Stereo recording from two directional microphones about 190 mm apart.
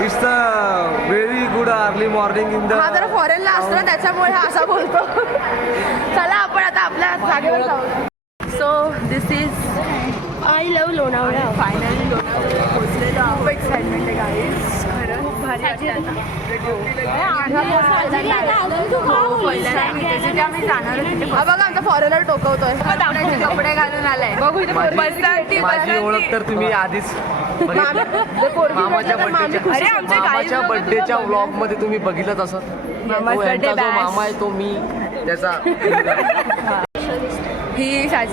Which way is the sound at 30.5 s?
5° left (ahead or behind).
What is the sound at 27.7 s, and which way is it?
Speech, 15° right (ahead or behind).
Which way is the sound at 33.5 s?
25° left (ahead or behind).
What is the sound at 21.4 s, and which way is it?
Speech, 20° right (ahead or behind).